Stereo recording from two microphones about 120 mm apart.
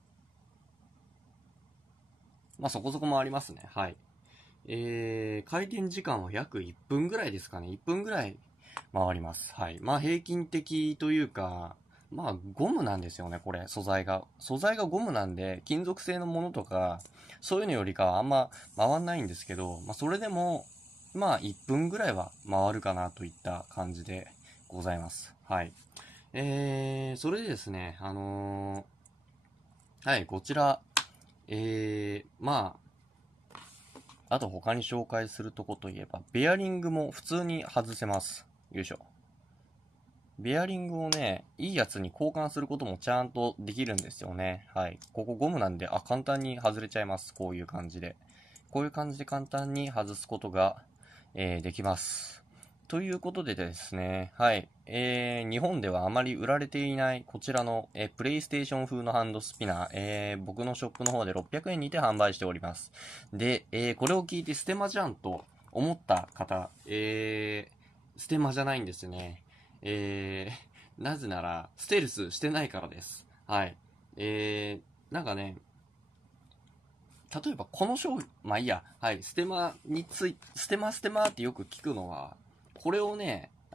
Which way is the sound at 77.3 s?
10° right (ahead or behind).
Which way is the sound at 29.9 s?
5° right (ahead or behind).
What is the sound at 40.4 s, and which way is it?
Speech, 5° right (ahead or behind).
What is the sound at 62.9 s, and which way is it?
Speech, 5° right (ahead or behind).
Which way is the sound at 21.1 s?
5° right (ahead or behind).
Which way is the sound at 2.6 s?
10° right (ahead or behind).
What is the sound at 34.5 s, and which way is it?
Speech, 10° right (ahead or behind).